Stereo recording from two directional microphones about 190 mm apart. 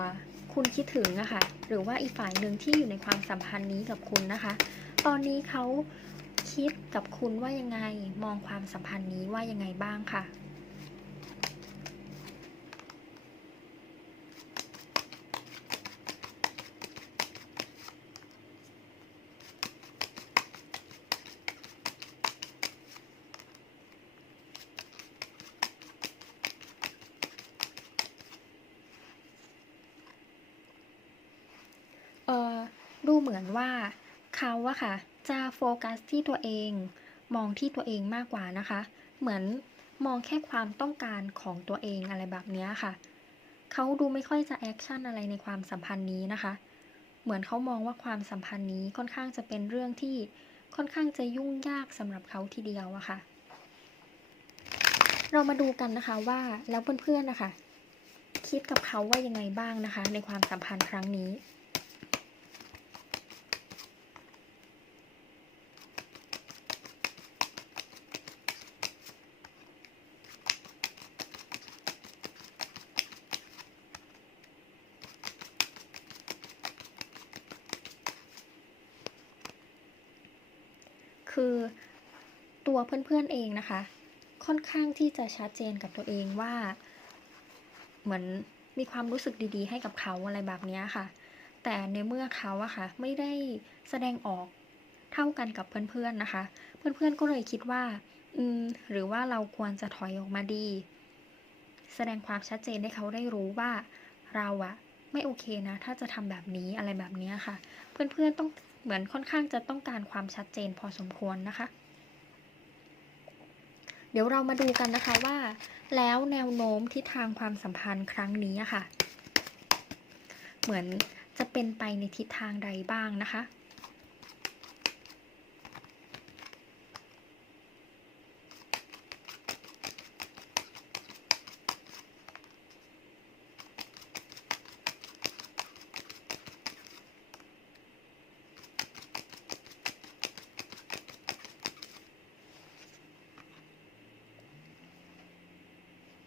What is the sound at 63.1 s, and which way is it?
Scissors, 50° left (ahead or behind).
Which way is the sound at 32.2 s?
20° left (ahead or behind).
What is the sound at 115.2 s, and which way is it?
Speech, 20° left (ahead or behind).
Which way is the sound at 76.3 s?
55° left (ahead or behind).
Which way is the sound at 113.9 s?
15° left (ahead or behind).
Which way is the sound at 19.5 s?
50° left (ahead or behind).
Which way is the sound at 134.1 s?
55° left (ahead or behind).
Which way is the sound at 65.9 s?
55° left (ahead or behind).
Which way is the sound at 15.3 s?
50° left (ahead or behind).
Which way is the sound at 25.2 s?
55° left (ahead or behind).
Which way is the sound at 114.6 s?
55° left (ahead or behind).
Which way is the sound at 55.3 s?
20° left (ahead or behind).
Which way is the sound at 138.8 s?
50° left (ahead or behind).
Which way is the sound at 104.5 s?
5° left (ahead or behind).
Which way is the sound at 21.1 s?
55° left (ahead or behind).